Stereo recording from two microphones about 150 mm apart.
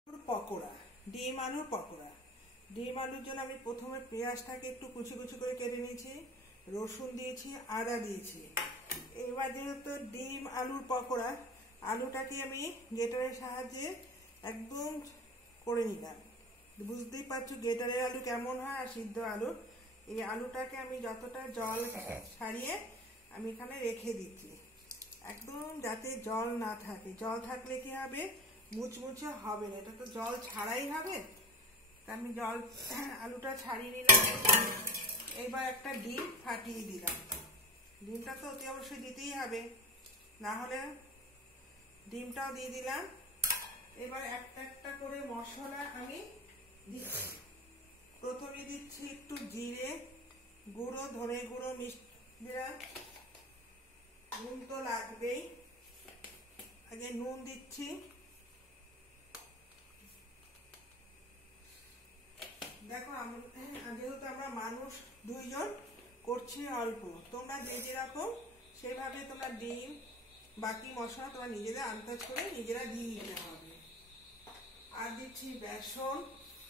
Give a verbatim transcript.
পকোড়া, ডিম আলুর পকোড়া। ডিম আলুর জন্য আমি প্রথমে পেঁয়াজটাকে একটু কুচি কুচি করে কেটে নিয়েছি, রসুন দিয়েছি, আদা দিয়েছি। এবার যেহেতু ডিম আলুর পকোড়া, আলুটাকে আমি গ্রেটারের সাহায্যে একদম করে নিলাম। বুঝতেই পারছো গ্রেটারের আলু কেমন হয় আর সিদ্ধ আলু। এই আলুটাকে আমি যতটা জল ছাড়িয়ে আমি এখানে রেখে দিচ্ছি, একদম যাতে জল না থাকে। জল থাকলে কি হবে, মুচমুচে হবে না, এটা তো জল ছাড়াই হবে। আমি জল আলুটা ছাড়িয়ে নিলাম। এবার একটা ডিম ফাটিয়ে দিলাম। ডিমটা তো অতি অবশ্যই দিতেই হবে, না হলে ডিমটাও দিয়ে দিলাম। এবার একটা একটা করে মশলা আমি দিচ্ছি। প্রথমে দিচ্ছি একটু জিরে গুঁড়ো, ধনে গুঁড়ো, মিষ্টি দিলাম, নুন তো লাগবেই। আগে নুন দিচ্ছি, দেখো যেহেতু আমরা মানুষ দুইজন করছি অল্প, তোমরা যে যেরকম সেভাবে তোমরা ডিম বাকি মশলা তোমরা নিজেদের আন্দাজ করে নিজেরা দিয়ে দিতে হবে। আর দিচ্ছি বেসন,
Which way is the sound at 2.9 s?
35° left (ahead or behind).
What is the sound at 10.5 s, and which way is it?
A woman's voice, 25° left (ahead or behind).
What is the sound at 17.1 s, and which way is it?
A woman's voice, 25° left (ahead or behind).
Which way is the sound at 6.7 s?
20° left (ahead or behind).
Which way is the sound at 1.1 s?
40° left (ahead or behind).